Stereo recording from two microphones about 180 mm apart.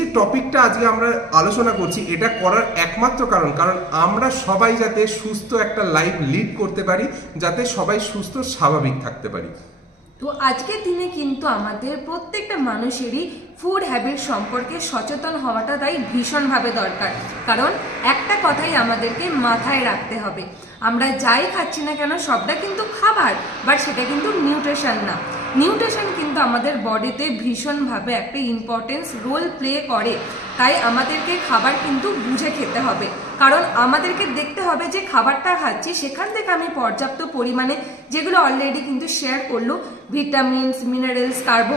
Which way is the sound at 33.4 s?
10° left (ahead or behind).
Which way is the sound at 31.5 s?
10° left (ahead or behind).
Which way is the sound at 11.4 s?
15° left (ahead or behind).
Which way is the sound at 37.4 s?
15° left (ahead or behind).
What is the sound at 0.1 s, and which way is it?
A man's voice, 20° right (ahead or behind).